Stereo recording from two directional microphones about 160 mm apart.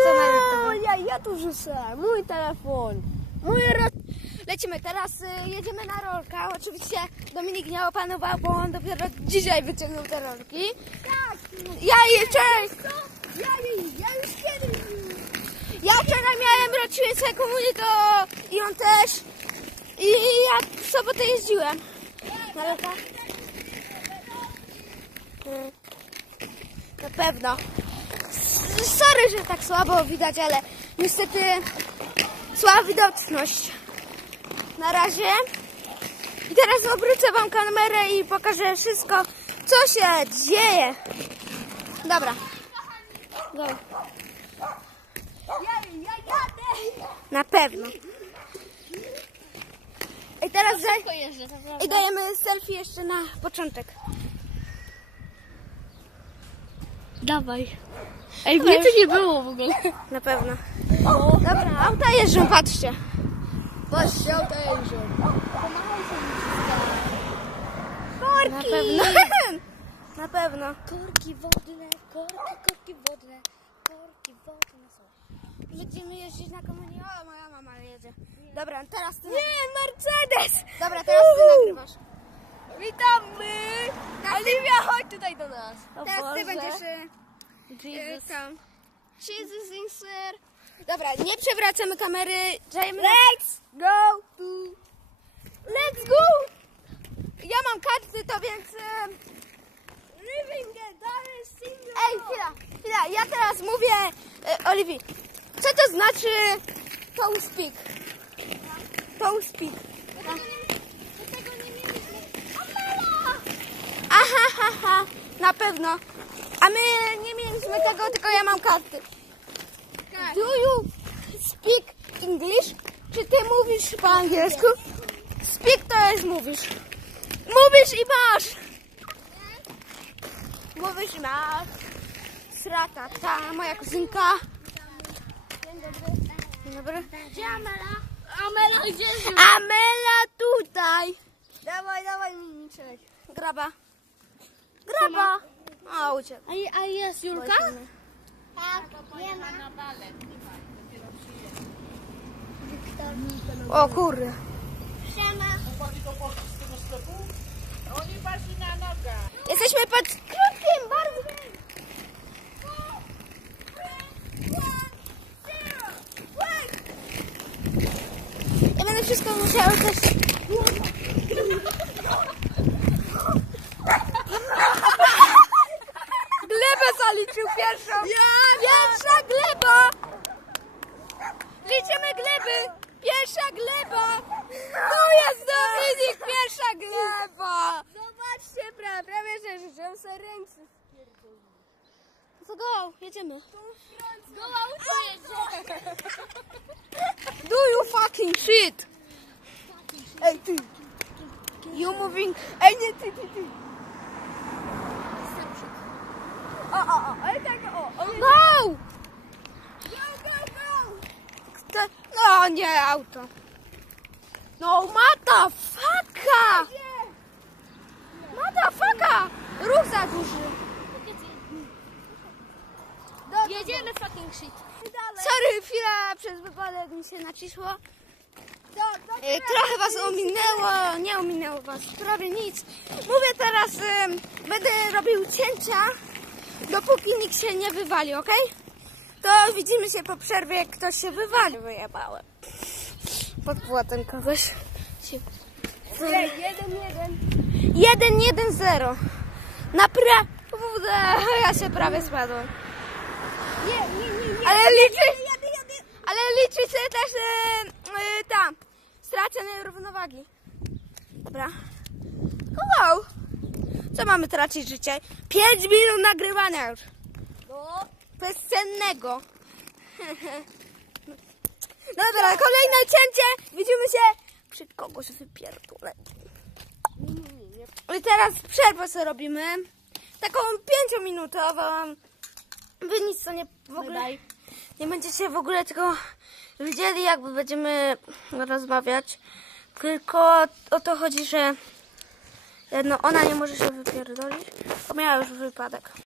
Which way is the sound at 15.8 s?
15° left (ahead or behind).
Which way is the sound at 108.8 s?
65° right (ahead or behind).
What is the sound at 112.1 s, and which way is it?
Run, 45° right (ahead or behind).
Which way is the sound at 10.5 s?
5° left (ahead or behind).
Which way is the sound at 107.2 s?
25° right (ahead or behind).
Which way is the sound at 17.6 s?
5° right (ahead or behind).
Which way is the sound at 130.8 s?
15° right (ahead or behind).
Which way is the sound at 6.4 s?
20° left (ahead or behind).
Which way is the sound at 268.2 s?
15° right (ahead or behind).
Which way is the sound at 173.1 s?
55° right (ahead or behind).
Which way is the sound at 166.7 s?
65° right (ahead or behind).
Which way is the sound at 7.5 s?
10° left (ahead or behind).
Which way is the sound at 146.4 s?
50° left (ahead or behind).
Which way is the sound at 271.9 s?
20° right (ahead or behind).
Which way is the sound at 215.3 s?
25° right (ahead or behind).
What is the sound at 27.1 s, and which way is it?
Speech, 10° right (ahead or behind).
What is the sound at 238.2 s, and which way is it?
Speech, 15° right (ahead or behind).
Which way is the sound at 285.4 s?
Centre (ahead or behind).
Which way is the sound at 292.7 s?
10° right (ahead or behind).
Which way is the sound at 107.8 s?
50° right (ahead or behind).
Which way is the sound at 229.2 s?
Centre (ahead or behind).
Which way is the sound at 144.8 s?
15° right (ahead or behind).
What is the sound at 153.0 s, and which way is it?
Speech, 55° right (ahead or behind).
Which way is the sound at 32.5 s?
Centre (ahead or behind).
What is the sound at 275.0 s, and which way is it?
Speech, 10° right (ahead or behind).